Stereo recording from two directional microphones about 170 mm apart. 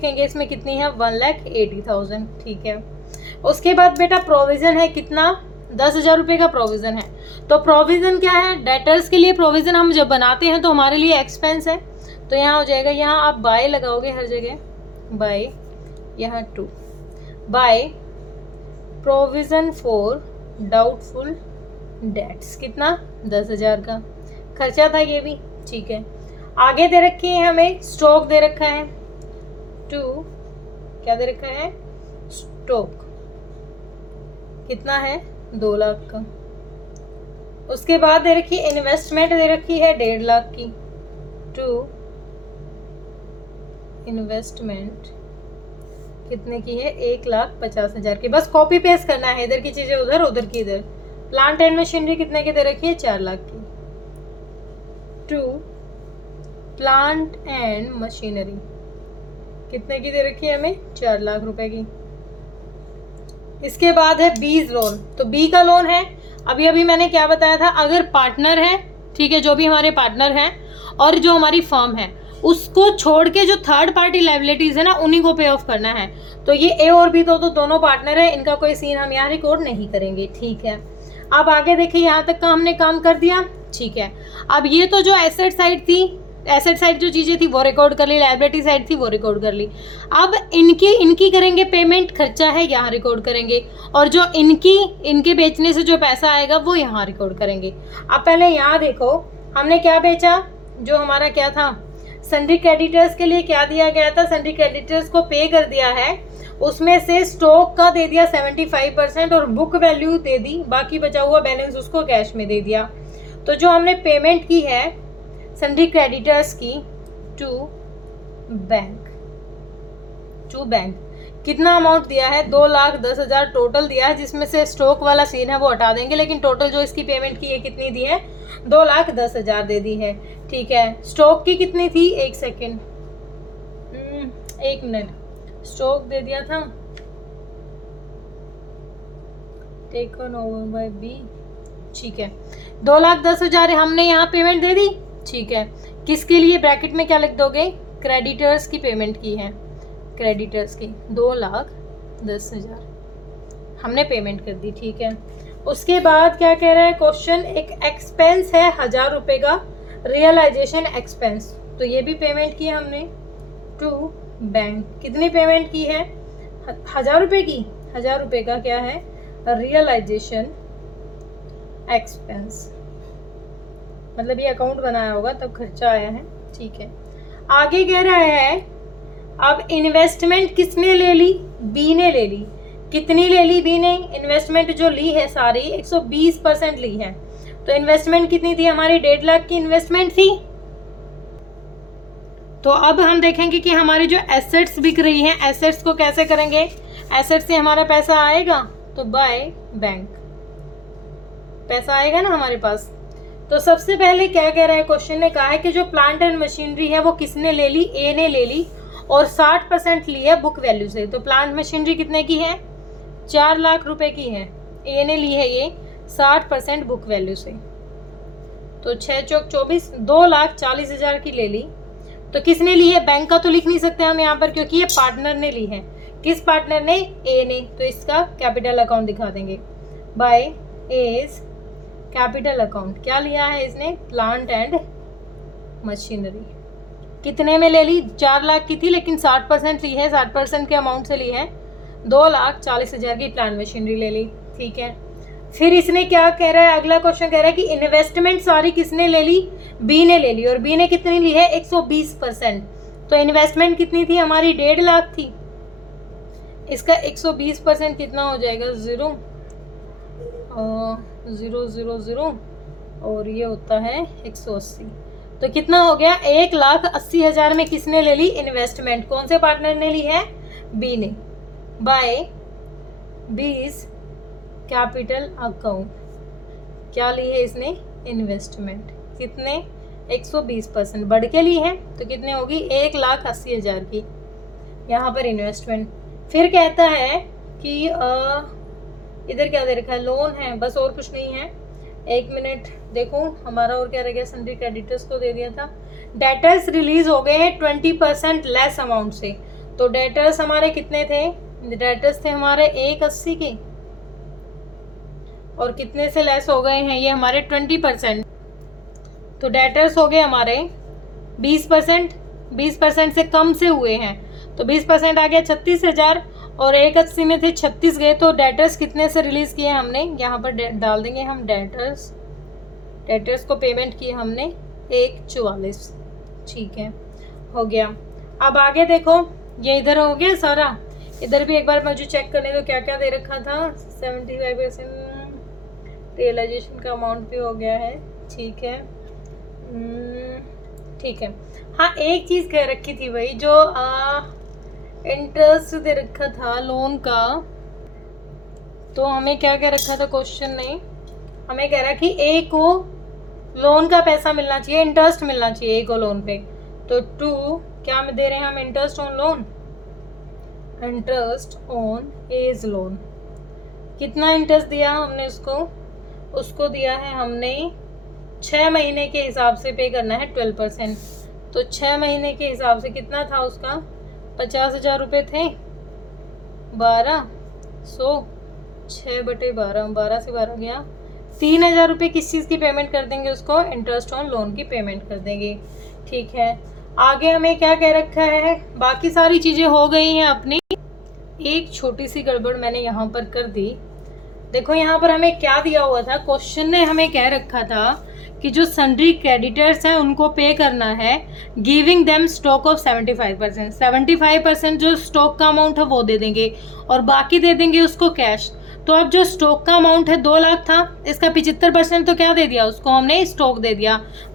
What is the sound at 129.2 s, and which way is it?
A woman's voice, 15° left (ahead or behind).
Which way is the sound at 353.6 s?
15° left (ahead or behind).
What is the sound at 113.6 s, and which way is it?
Speech, 10° left (ahead or behind).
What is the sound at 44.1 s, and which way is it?
A woman's voice, 15° left (ahead or behind).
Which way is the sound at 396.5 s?
35° left (ahead or behind).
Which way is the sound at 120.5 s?
15° left (ahead or behind).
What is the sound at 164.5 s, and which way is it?
A woman's voice, 20° left (ahead or behind).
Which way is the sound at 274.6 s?
25° left (ahead or behind).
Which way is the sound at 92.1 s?
30° left (ahead or behind).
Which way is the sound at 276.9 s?
25° left (ahead or behind).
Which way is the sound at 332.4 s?
15° left (ahead or behind).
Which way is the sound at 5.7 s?
25° left (ahead or behind).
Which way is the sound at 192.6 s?
40° left (ahead or behind).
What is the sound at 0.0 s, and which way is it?
A woman's voice, 20° left (ahead or behind).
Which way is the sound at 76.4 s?
20° left (ahead or behind).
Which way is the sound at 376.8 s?
25° left (ahead or behind).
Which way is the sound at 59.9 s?
20° left (ahead or behind).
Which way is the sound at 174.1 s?
20° left (ahead or behind).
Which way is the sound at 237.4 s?
25° left (ahead or behind).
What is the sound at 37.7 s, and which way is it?
A woman's voice, 15° left (ahead or behind).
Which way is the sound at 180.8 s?
15° left (ahead or behind).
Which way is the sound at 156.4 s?
15° left (ahead or behind).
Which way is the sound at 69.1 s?
35° left (ahead or behind).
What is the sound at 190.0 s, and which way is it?
A woman's voice, 30° left (ahead or behind).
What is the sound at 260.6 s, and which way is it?
A woman's voice, 25° left (ahead or behind).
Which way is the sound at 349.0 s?
20° left (ahead or behind).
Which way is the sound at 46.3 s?
25° left (ahead or behind).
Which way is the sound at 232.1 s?
25° left (ahead or behind).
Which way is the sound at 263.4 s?
25° left (ahead or behind).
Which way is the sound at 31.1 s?
25° left (ahead or behind).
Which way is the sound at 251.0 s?
15° left (ahead or behind).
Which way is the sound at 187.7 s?
10° left (ahead or behind).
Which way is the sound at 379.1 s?
25° left (ahead or behind).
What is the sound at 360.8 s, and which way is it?
Speech, 20° left (ahead or behind).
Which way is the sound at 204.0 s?
15° left (ahead or behind).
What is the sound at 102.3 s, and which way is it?
Speech, 10° left (ahead or behind).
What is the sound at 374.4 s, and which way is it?
A woman's voice, 30° left (ahead or behind).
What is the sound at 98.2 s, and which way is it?
Speech, 15° left (ahead or behind).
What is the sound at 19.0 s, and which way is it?
A woman's voice, 25° left (ahead or behind).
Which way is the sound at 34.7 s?
20° left (ahead or behind).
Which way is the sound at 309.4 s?
35° left (ahead or behind).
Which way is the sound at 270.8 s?
20° left (ahead or behind).